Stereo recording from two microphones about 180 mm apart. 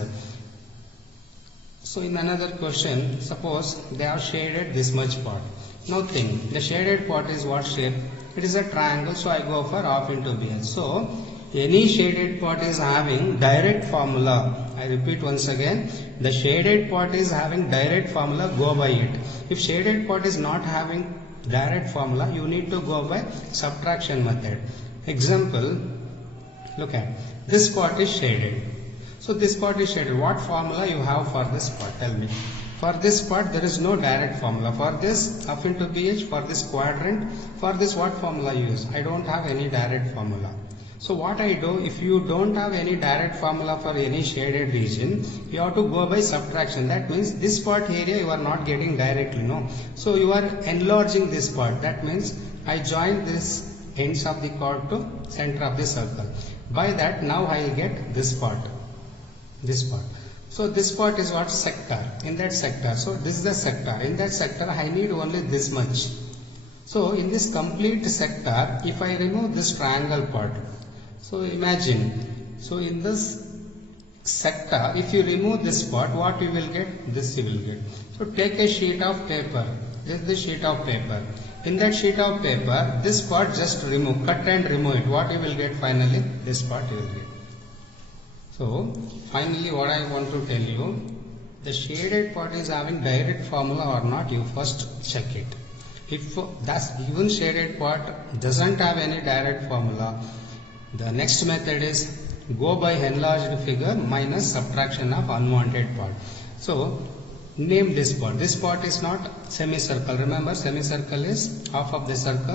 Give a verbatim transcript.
So in another question, suppose they have shaded this much part. Now think, the shaded part is what shape? It is a triangle, so I go for half into B H. So any shaded part is having direct formula. I repeat once again, the shaded part is having direct formula, go by it. If shaded part is not having direct formula, you need to go by subtraction method. Example, look at this part is shaded. So this part is shaded. What formula you have for this part? Tell me. For this part there is no direct formula. For this half into B H, for this quadrant, for this what formula you use? I don't have any direct formula. So what I do, if you don't have any direct formula for any shaded region, you have to go by subtraction. That means this part area you are not getting directly, no. So you are enlarging this part. That means I join this ends of the chord to center of the circle. By that now I get this part. This part. So this part is what? Sector. In that sector. So this is the sector. In that sector I need only this much. So in this complete sector, if I remove this triangle part, so imagine, so in this sector, if you remove this part, what you will get? This you will get. So take a sheet of paper. This is the sheet of paper. In that sheet of paper, this part just remove, cut and remove it. What you will get finally? This part you will get. So finally what I want to tell you, the shaded part is having direct formula or not, you first check it. If that given shaded part doesn't have any direct formula, the next method is go by enlarged figure minus subtraction of unwanted part. So name this part. This part is not semicircle. Remember, semicircle is half of the circle.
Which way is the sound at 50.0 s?
25° left (ahead or behind).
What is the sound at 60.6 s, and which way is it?
A man's voice, 25° left (ahead or behind).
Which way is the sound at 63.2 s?
25° left (ahead or behind).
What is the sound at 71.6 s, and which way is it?
A man's voice, 25° left (ahead or behind).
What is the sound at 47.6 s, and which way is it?
A man's voice, 25° left (ahead or behind).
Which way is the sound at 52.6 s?
25° left (ahead or behind).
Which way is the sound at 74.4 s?
25° left (ahead or behind).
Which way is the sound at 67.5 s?
25° left (ahead or behind).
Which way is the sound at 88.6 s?
30° left (ahead or behind).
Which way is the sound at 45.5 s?
30° left (ahead or behind).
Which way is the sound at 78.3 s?
25° left (ahead or behind).